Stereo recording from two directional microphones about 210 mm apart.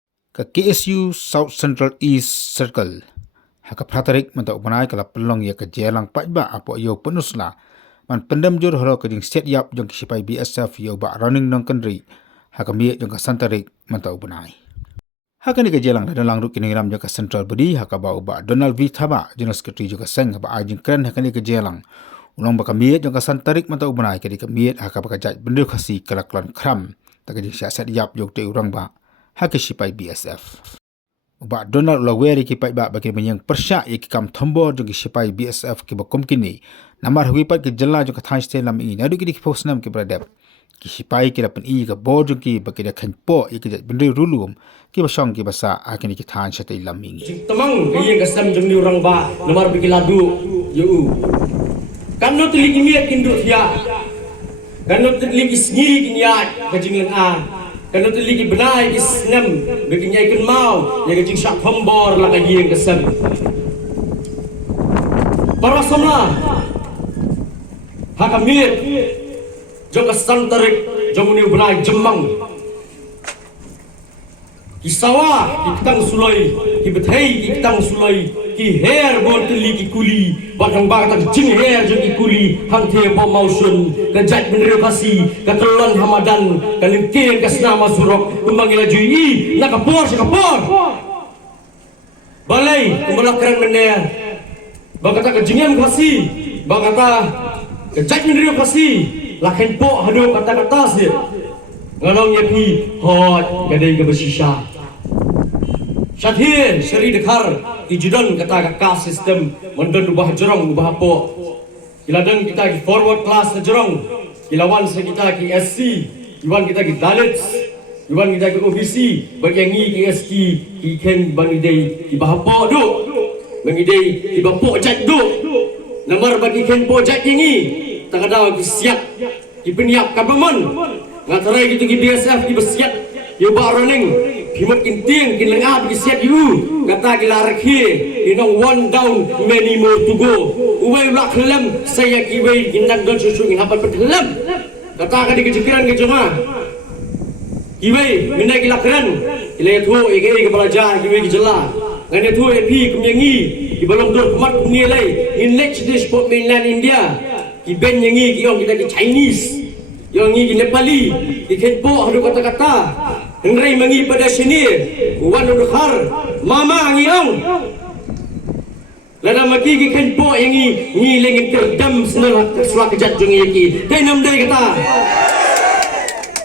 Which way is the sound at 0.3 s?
35° left (ahead or behind).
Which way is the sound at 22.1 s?
30° left (ahead or behind).